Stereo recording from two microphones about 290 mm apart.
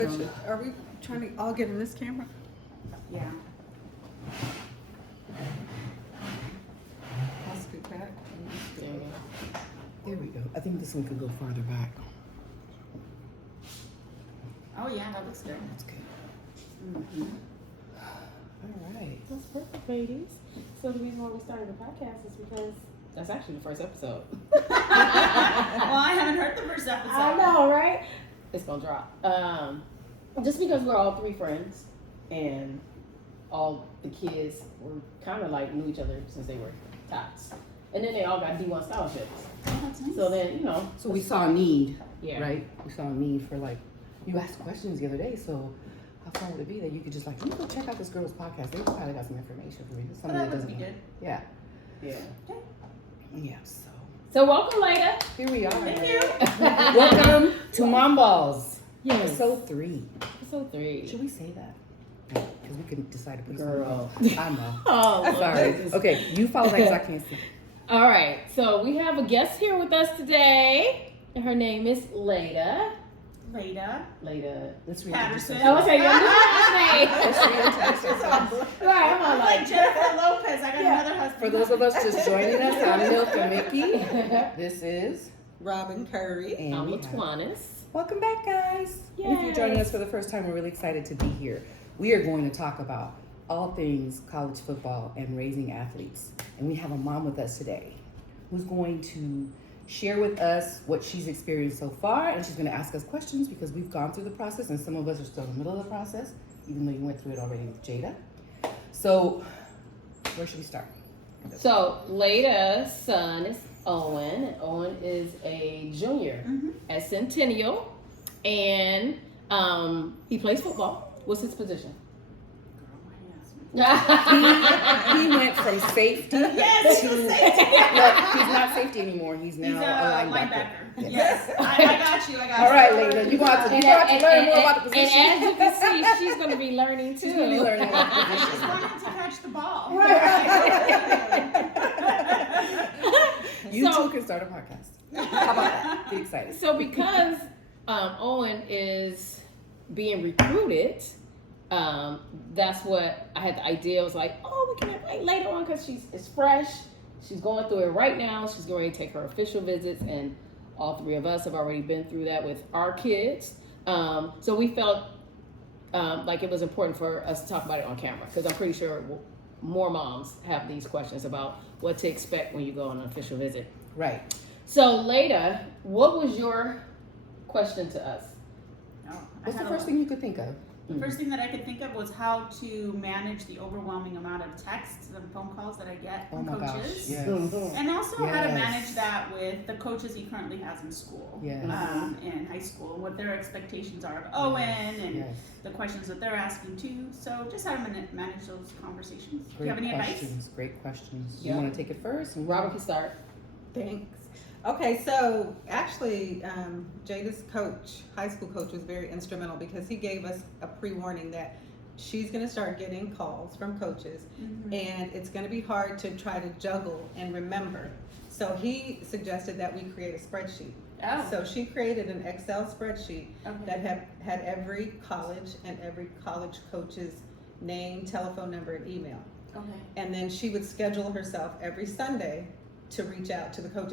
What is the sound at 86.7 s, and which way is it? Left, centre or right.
A woman's voice, centre.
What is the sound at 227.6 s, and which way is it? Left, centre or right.
A woman's voice, centre.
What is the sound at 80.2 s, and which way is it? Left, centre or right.
Speech, centre.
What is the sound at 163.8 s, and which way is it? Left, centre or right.
A woman's voice, centre.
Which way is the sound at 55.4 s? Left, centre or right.
Centre.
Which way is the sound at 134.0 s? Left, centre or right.
Centre.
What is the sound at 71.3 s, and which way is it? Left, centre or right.
A woman's voice, centre.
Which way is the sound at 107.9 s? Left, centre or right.
Centre.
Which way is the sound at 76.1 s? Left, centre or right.
Centre.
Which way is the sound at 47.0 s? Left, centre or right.
Centre.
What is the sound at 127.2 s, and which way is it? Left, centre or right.
Speech, centre.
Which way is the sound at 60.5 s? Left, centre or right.
Centre.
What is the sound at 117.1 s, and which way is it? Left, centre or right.
Speech, centre.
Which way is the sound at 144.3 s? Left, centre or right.
Centre.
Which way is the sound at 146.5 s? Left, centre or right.
Centre.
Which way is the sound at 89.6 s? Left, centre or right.
Centre.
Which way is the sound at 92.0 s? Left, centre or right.
Centre.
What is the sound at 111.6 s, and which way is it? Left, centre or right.
A woman's voice, centre.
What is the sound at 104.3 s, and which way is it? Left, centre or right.
Speech, centre.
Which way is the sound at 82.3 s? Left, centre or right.
Centre.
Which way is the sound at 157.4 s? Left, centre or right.
Centre.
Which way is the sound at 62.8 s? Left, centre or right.
Centre.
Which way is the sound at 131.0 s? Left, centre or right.
Centre.